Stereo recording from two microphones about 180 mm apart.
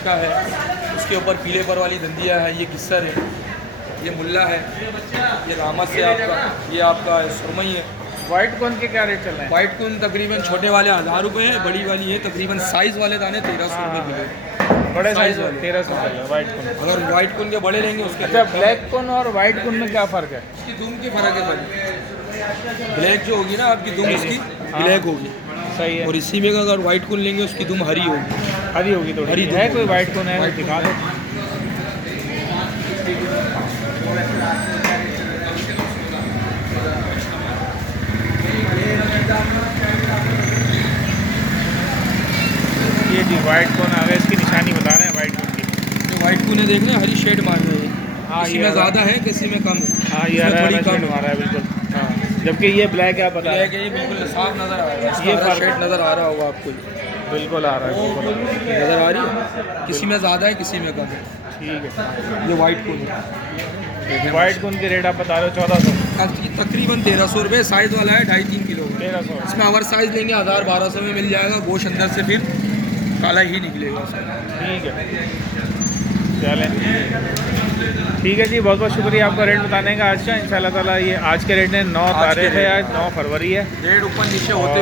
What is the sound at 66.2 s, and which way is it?
A man's voice, 50° left (ahead or behind).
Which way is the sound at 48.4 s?
50° left (ahead or behind).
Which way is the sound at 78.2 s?
10° left (ahead or behind).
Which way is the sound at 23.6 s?
70° left (ahead or behind).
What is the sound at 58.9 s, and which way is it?
Speech, 45° left (ahead or behind).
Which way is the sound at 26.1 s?
40° left (ahead or behind).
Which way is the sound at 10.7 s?
35° left (ahead or behind).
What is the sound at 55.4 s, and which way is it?
Speech, 50° left (ahead or behind).